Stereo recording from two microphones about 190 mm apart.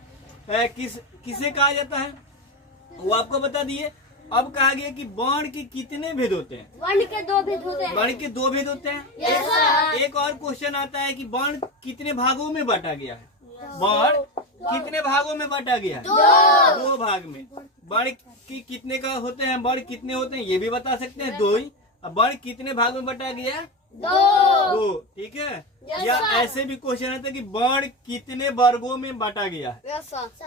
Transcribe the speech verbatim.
किस किसे कहा जाता है वो आपको बता दिए। अब कहा गया कि वर्ण के कितने भेद होते हैं? वर्ण के दो भेद होते हैं। वर्ण के दो भेद होते हैं। एक, एक और क्वेश्चन आता है कि वर्ण कितने भागों में बांटा गया है? वर्ण कितने भागों में बांटा गया है? दो, दो भाग में। वर्ण की कितने का होते हैं? वर्ण कितने होते हैं ये भी बता सकते हैं, दो ही। अब वर्ण कितने भागों में बांटा गया है? दो, दो। ठीक है। या ऐसे भी क्वेश्चन आता है कि वर्ण कितने वर्गों में बांटा गया है?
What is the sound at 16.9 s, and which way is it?
A man's voice, 30° left (ahead or behind).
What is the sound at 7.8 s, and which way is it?
A man's voice, 30° left (ahead or behind).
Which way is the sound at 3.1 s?
30° left (ahead or behind).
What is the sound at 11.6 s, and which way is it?
A woman's voice, 30° left (ahead or behind).